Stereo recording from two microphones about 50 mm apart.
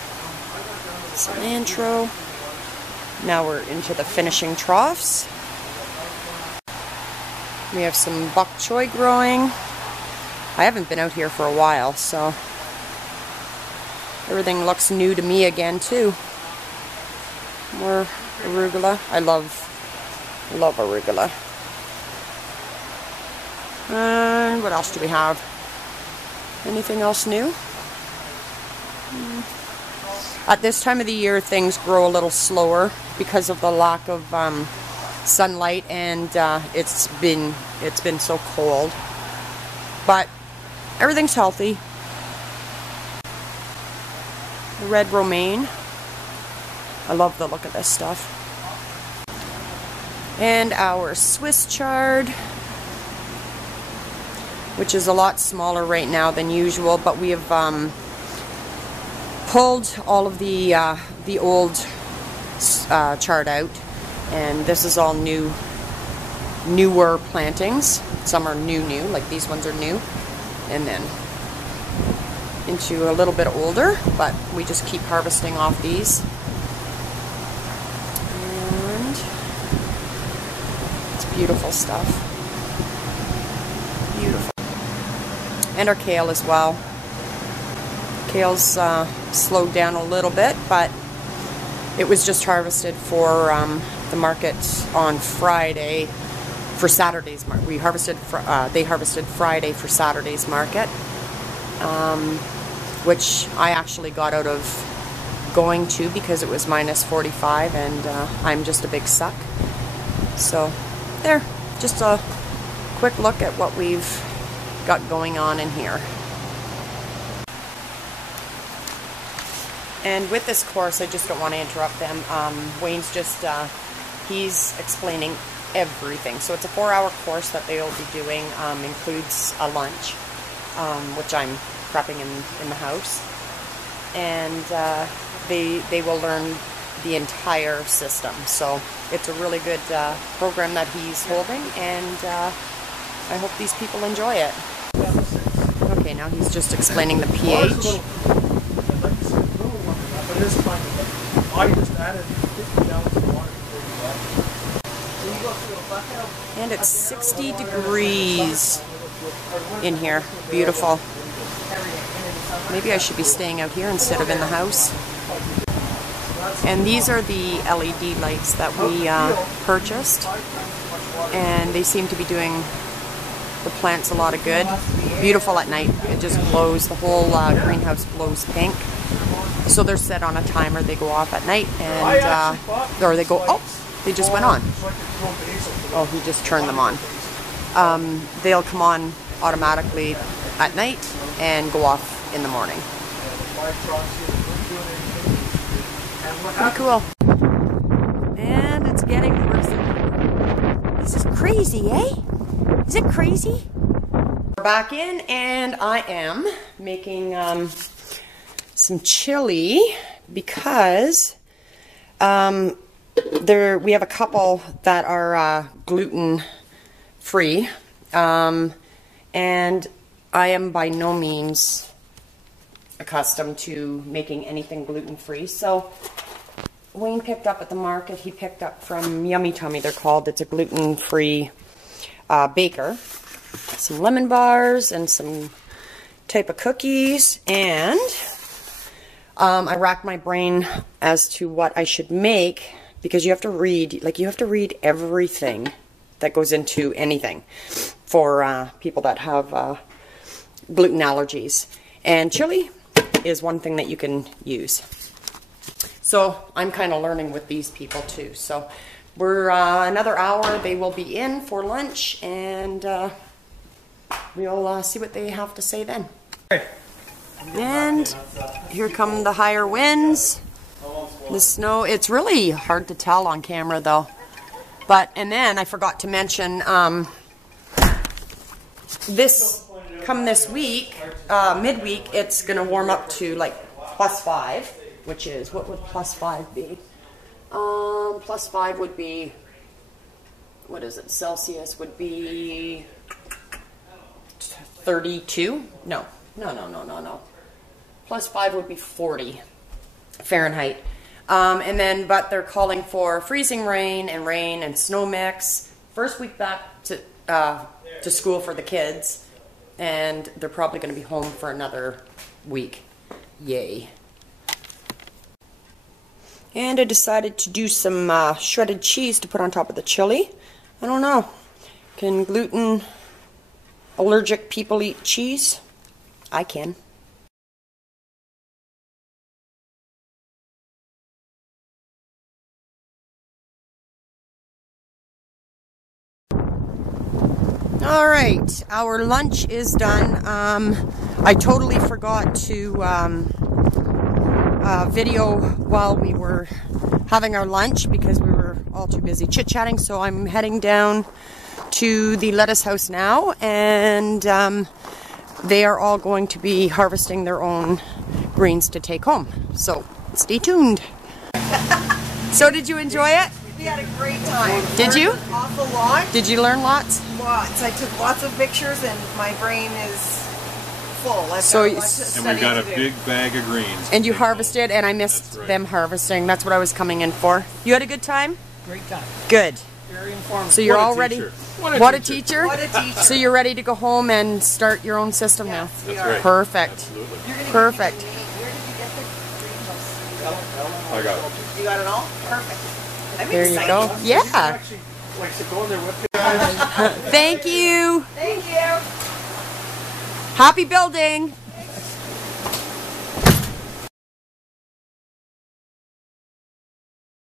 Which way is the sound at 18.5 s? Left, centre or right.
Centre.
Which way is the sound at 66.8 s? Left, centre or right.
Centre.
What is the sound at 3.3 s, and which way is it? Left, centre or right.
Speech, centre.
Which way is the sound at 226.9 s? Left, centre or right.
Left.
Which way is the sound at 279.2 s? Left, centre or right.
Left.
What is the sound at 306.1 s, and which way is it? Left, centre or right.
Speech, centre.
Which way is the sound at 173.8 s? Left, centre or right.
Centre.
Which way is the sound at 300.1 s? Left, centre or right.
Centre.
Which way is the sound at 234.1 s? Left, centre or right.
Centre.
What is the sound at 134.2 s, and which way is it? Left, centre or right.
Speech, centre.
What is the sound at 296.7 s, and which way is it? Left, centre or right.
Speech, left.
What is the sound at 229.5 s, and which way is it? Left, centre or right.
Speech, centre.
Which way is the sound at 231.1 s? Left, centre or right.
Right.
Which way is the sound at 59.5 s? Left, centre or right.
Centre.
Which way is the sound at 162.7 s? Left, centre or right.
Centre.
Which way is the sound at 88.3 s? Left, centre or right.
Centre.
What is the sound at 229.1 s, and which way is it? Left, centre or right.
Speech, centre.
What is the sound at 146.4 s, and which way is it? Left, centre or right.
Speech, centre.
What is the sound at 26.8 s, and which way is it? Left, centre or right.
Speech, centre.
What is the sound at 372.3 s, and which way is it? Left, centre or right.
Speech, centre.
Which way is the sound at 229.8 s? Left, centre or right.
Right.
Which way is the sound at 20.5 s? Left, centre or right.
Left.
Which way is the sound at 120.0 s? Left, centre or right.
Centre.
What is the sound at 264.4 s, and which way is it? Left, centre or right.
Speech, centre.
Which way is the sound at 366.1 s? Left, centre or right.
Centre.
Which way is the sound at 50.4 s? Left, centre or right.
Centre.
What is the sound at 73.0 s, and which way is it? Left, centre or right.
Speech, centre.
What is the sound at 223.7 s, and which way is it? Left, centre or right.
Speech, left.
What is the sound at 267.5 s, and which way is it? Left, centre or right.
A woman's voice, centre.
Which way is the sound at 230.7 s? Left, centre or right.
Right.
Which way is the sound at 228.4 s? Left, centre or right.
Left.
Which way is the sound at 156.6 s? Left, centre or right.
Centre.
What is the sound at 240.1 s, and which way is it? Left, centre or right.
Speech, centre.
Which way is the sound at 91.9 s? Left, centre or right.
Centre.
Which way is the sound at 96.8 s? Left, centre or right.
Centre.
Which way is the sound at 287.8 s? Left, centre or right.
Centre.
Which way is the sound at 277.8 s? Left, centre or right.
Right.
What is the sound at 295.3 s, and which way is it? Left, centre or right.
A woman's voice, centre.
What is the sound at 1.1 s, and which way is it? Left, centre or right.
Speech, centre.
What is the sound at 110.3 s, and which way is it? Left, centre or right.
Speech, centre.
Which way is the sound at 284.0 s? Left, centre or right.
Left.